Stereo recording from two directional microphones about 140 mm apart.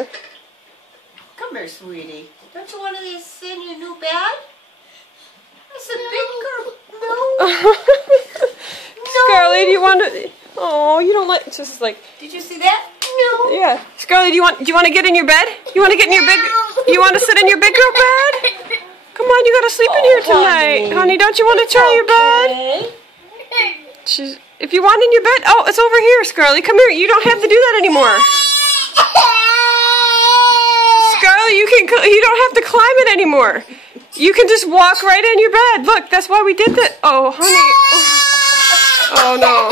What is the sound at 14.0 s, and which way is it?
A woman's voice, 10° left (ahead or behind).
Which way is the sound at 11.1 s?
35° left (ahead or behind).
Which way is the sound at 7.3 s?
10° right (ahead or behind).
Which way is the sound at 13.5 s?
20° left (ahead or behind).